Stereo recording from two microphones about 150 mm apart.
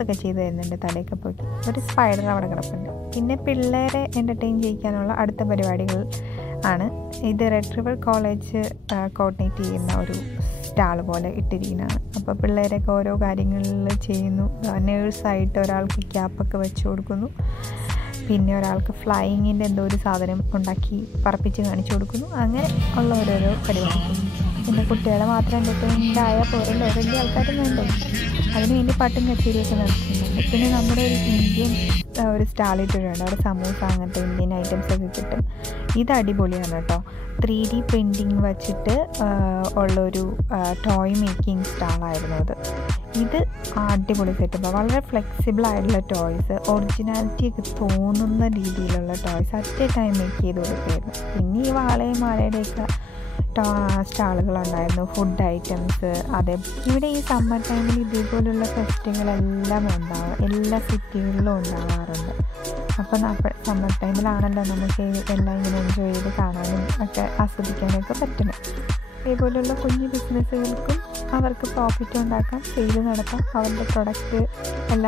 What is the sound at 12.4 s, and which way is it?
Speech, 10° left (ahead or behind).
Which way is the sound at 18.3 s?
10° left (ahead or behind).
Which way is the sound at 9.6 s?
5° left (ahead or behind).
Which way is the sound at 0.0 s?
15° left (ahead or behind).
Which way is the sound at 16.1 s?
30° left (ahead or behind).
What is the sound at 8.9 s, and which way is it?
Speech, 20° left (ahead or behind).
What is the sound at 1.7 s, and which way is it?
Speech, 15° left (ahead or behind).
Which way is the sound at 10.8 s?
15° left (ahead or behind).